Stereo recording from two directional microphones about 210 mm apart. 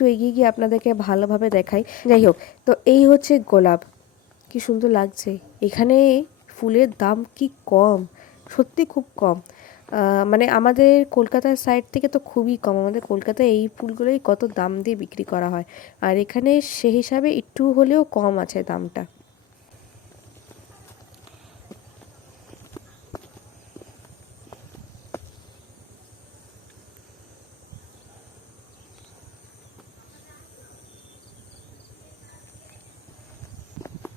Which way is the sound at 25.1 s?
10° left (ahead or behind).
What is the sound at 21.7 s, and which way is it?
Clip-clop, 15° left (ahead or behind).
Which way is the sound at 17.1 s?
40° left (ahead or behind).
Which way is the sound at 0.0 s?
40° left (ahead or behind).